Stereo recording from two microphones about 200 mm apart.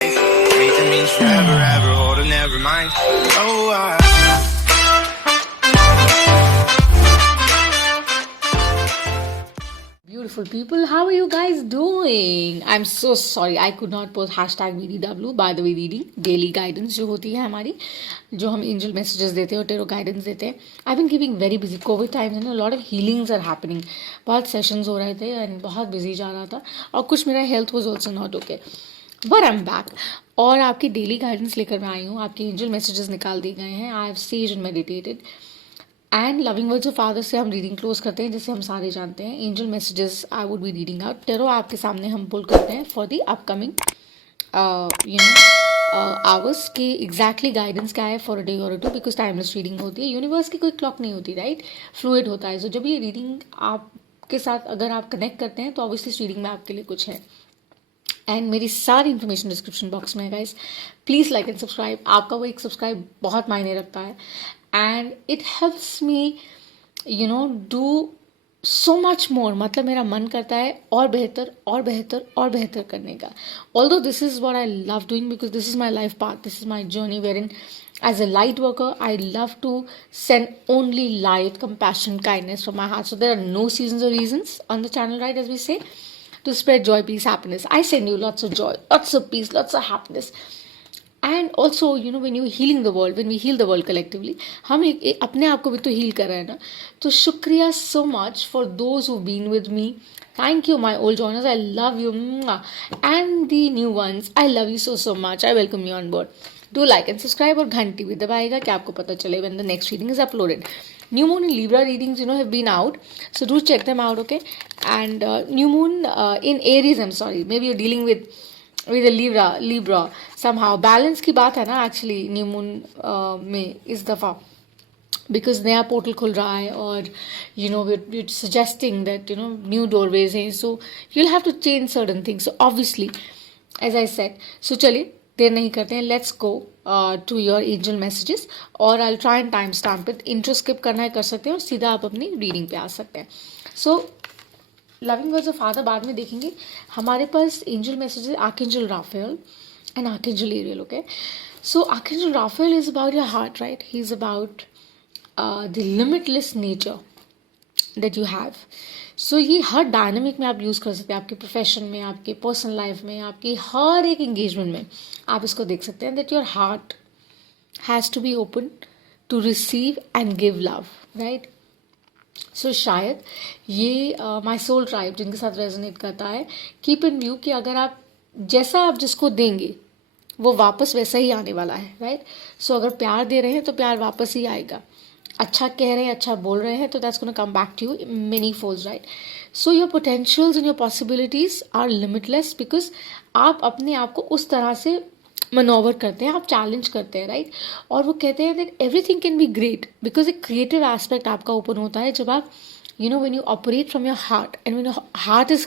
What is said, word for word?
Anything means forever, ever, hold on, never mind. Oh, I beautiful people, how are you guys doing? I'm so sorry I could not post hashtag V D W by the way reading daily guidance जो होती है हमारी, जो हम angel messages देते हैं और tarot guidance देते हैं. I've been keeping very busy. COVID times and a lot of healings are happening. बहुत sessions हो रहे थे and बहुत busy जा रहा था और कुछ मेरा health was also not okay. But I'm back. और आपकी daily guidance लेकर मैं आई हूँ. आपके angel messages निकाल दिए गए हैं. I have staged and meditated. And loving words of father से हम रीडिंग क्लोज करते हैं, जैसे हम सारे जानते हैं. Angel messages I would be reading out. Tarot आपके सामने हम पुल करते हैं for the upcoming you know hours की एग्जैक्टली गाइडेंस क्या है फॉर अ डे और टू, बिकॉज टाइमलेस रीडिंग होती है. यूनिवर्स की कोई क्लॉक नहीं होती, राइट? फ्लूइड होता है. सो so, जब ये रीडिंग आपके साथ अगर आप कनेक्ट करते हैं तो ऑब्वियसली इस रीडिंग में आपके लिए कुछ है. एंड मेरी सारी इन्फॉर्मेशन डिस्क्रिप्शन बॉक्स में है guys. Please like and subscribe. आपका वो एक सब्सक्राइब बहुत मायने रखता है. And it helps me, you know, do so much more. मतलब मेरा मन करता है और बेहतर और बेहतर और बेहतर करने का. Although this is what I love doing because this is my life path, this is my journey wherein as a light worker, I love to send only light, compassion, kindness from my heart. So there are no seasons or reasons on the channel, right, as we say, to spread joy, peace, happiness. I send you lots of joy, lots of peace, lots of happiness. And also, you know, when you're healing the world, when we heal the world collectively, हम एक, एक अपने आप को भी तो heal कर रहे हैं ना. तो शुक्रिया so much for those who've been with me. Thank you, my old joiners. I love you. And the new ones, I love you so, so much. I welcome you on board. Do like and subscribe और घंटी भी दबाएगा कि आपको पता चले when the next reading is uploaded. New Moon and Libra readings, you know, have been out. So do check them out, okay? And uh, New Moon uh, in Aries, I'm sorry. Maybe you're dealing with with a Libra, Libra somehow. Balance की बात है ना actually New Moon uh, में इस दफ़ा, because नया portal खुल रहा है और you know we're, we're suggesting that you know new doorways हैं, so you'll have to change certain things. So obviously as I said, so चलिए देर नहीं करते हैं, let's go uh, to your angel messages. और I'll try and time stamp it. intro skip करना है कर सकते हैं और सीधा आप अपनी reading पे आ सकते हैं. so loving words of father बाद में देखेंगे. हमारे पास angel messages archangel Rafale and archangel aerial, okay? So archangel Rafale is about your heart, right? He is about the limitless nature that you have. सो ये हर dynamic में आप use कर सकते हैं, आपके प्रोफेशन में, आपके पर्सनल लाइफ में, आपकी हर एक एंगेजमेंट में आप इसको देख सकते हैं. That your heart has to be open to receive and give love, right? So so, शायद ये माई सोल ट्राइब जिनके साथ रेजोनेट करता है, कीप इन व्यू कि अगर आप जैसा आप जिसको देंगे वो वापस वैसा ही आने वाला है, राइट? सो so, अगर प्यार दे रहे हैं तो प्यार वापस ही आएगा. अच्छा कह रहे हैं, अच्छा बोल रहे हैं, तो that's gonna come back to you many folds, right? So your potentials and your possibilities are limitless because आप अपने आप को उस तरह से मनोवर करते हैं, आप चैलेंज करते हैं, राइट? और वो कहते हैं that everything can be great because एक क्रिएटिव एस्पेक्ट आपका ओपन होता है जब आप you know when you operate from your heart and when your heart is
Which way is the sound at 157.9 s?
40° right (ahead or behind).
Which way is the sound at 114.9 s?
40° right (ahead or behind).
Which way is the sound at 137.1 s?
40° right (ahead or behind).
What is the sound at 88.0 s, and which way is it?
A woman's voice, 25° right (ahead or behind).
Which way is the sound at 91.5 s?
35° right (ahead or behind).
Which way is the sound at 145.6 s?
35° right (ahead or behind).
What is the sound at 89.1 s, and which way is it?
A woman's voice, 25° right (ahead or behind).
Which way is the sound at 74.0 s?
40° right (ahead or behind).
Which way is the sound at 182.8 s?
35° right (ahead or behind).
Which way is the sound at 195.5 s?
45° right (ahead or behind).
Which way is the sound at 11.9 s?
35° right (ahead or behind).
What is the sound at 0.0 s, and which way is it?
Music, centre (ahead or behind).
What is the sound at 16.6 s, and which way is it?
Speech, 50° right (ahead or behind).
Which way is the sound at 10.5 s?
15° right (ahead or behind).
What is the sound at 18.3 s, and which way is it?
A woman's voice, 35° right (ahead or behind).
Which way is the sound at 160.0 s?
35° right (ahead or behind).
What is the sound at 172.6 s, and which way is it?
A woman's voice, 40° right (ahead or behind).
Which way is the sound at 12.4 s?
50° right (ahead or behind).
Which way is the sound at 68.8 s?
35° right (ahead or behind).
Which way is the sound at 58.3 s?
35° right (ahead or behind).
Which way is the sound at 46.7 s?
40° right (ahead or behind).